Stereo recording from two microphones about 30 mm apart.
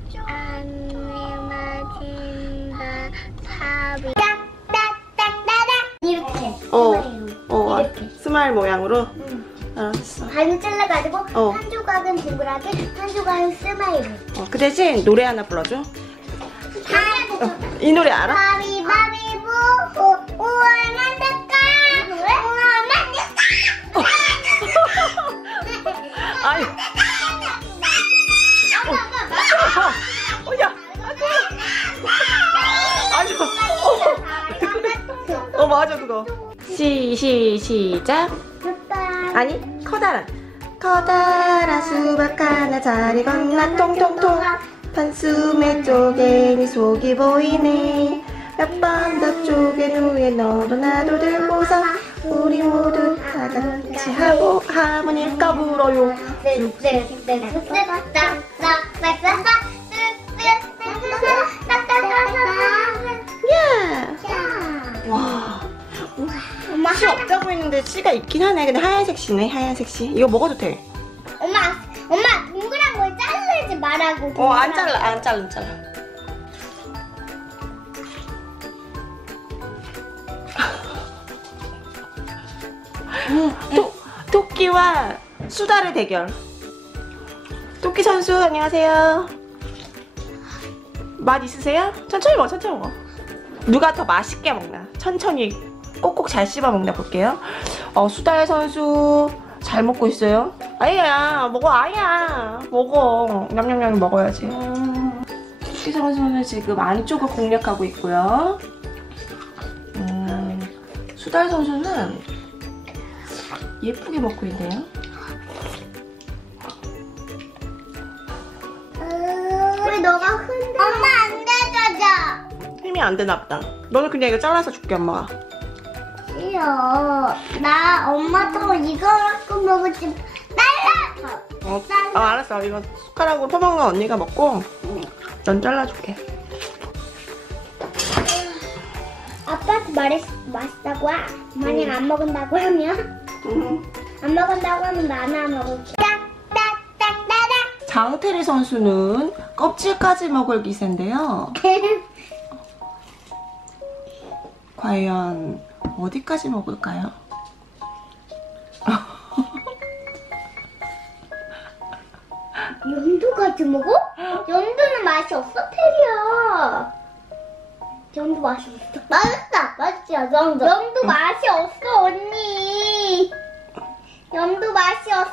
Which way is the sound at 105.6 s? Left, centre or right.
Centre.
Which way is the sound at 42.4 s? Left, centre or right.
Centre.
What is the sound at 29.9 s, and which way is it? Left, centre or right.
Music, centre.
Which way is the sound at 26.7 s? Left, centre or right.
Centre.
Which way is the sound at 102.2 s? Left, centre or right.
Centre.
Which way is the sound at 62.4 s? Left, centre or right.
Centre.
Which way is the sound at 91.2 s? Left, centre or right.
Centre.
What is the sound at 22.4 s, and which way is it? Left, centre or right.
Music, centre.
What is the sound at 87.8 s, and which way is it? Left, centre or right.
Speech, centre.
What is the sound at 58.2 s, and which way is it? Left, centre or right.
Music, centre.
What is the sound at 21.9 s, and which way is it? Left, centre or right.
Children playing, centre.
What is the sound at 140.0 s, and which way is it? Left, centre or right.
Speech, centre.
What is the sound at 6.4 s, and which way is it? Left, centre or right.
Music, centre.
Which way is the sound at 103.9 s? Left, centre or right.
Centre.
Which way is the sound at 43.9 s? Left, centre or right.
Centre.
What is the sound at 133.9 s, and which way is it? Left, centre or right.
Speech, centre.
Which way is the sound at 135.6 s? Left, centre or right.
Right.